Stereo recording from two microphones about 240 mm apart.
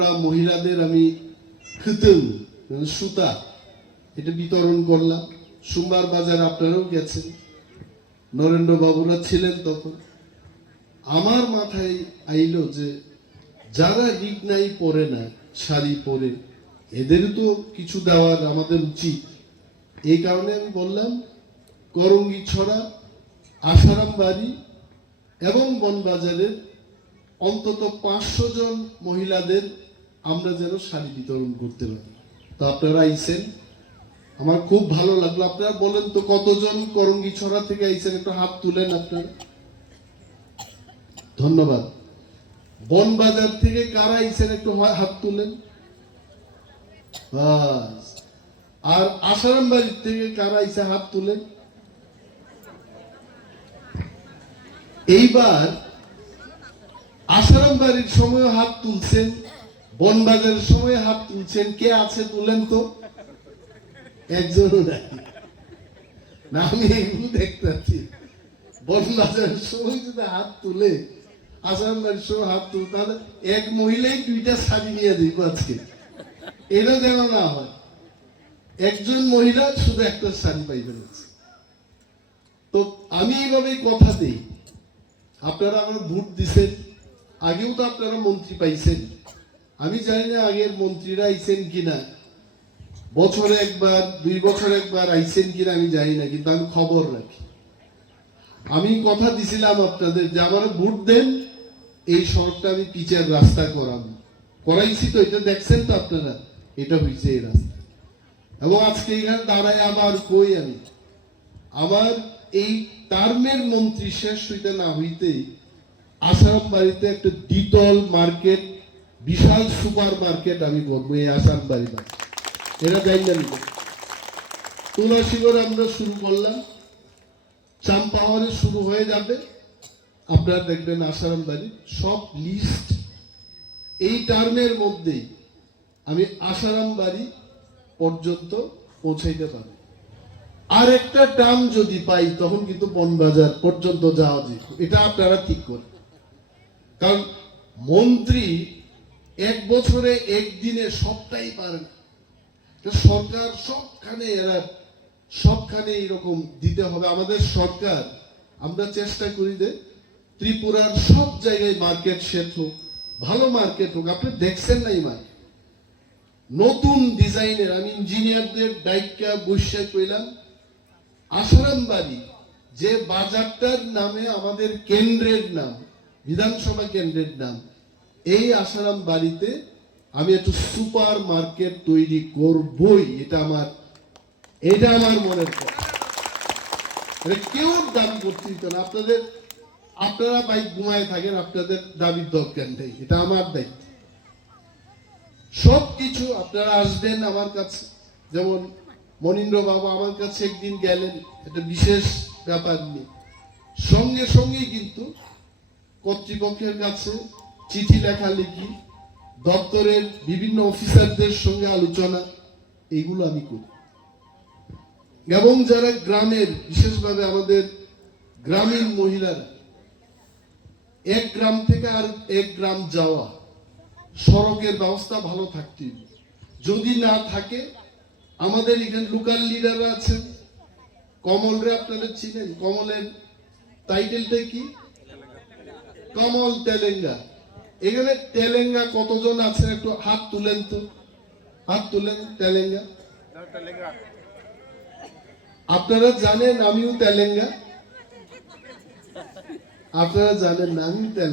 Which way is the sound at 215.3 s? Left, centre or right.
Right.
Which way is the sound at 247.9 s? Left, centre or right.
Right.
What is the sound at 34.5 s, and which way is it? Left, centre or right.
A man's voice, right.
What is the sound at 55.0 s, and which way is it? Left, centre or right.
A man's voice, right.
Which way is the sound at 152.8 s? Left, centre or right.
Right.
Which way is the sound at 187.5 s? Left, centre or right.
Right.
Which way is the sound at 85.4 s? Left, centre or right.
Right.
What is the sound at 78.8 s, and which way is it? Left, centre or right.
A man's voice, right.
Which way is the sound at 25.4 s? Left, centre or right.
Right.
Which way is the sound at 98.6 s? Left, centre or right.
Right.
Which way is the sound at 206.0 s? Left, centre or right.
Right.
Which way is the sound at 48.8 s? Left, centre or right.
Right.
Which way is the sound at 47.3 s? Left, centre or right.
Right.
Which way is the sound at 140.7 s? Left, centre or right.
Right.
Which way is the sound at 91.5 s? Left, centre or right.
Right.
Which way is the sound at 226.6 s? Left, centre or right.
Right.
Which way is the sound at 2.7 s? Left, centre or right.
Right.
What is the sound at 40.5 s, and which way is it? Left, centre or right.
Cough, right.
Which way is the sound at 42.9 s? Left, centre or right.
Right.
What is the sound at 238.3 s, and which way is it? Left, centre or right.
A man's voice, right.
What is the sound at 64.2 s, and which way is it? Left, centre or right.
A man's voice, right.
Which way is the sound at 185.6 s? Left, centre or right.
Right.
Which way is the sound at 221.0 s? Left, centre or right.
Right.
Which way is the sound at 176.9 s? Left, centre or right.
Right.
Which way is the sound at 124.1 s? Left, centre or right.
Centre.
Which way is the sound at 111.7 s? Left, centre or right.
Right.